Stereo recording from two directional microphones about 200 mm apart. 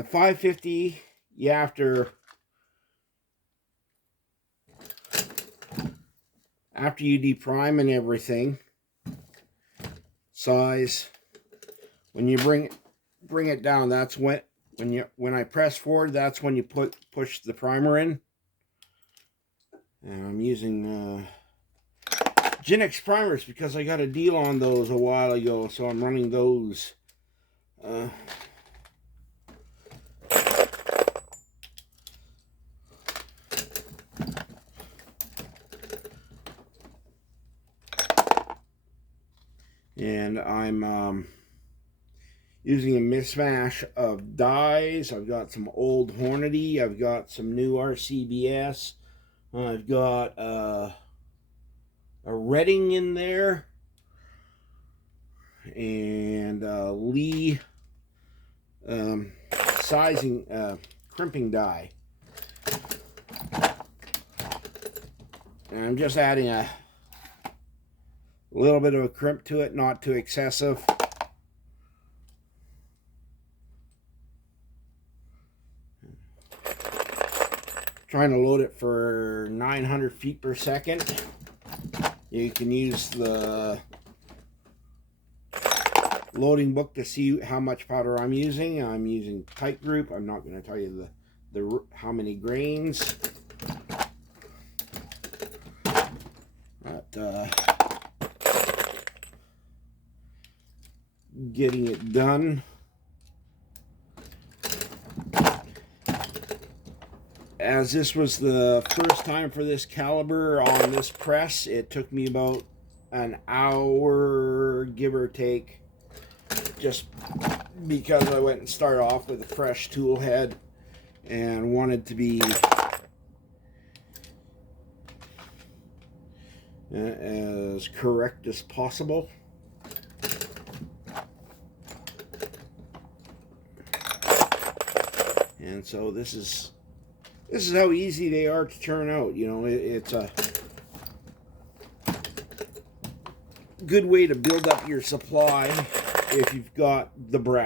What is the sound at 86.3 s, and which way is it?
Speech, 45° left (ahead or behind).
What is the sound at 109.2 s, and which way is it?
Coin, 40° left (ahead or behind).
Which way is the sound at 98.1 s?
25° right (ahead or behind).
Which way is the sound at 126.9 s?
45° left (ahead or behind).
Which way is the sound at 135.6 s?
45° left (ahead or behind).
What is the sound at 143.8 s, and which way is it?
Speech, 50° left (ahead or behind).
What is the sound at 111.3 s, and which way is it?
Speech, 40° left (ahead or behind).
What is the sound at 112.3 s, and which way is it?
Coin, 40° left (ahead or behind).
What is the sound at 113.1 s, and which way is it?
Speech, 45° left (ahead or behind).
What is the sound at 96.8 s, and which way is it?
Keys jangling, 45° left (ahead or behind).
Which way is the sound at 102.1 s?
45° left (ahead or behind).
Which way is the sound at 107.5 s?
45° left (ahead or behind).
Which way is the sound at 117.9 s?
45° left (ahead or behind).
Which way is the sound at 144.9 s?
50° left (ahead or behind).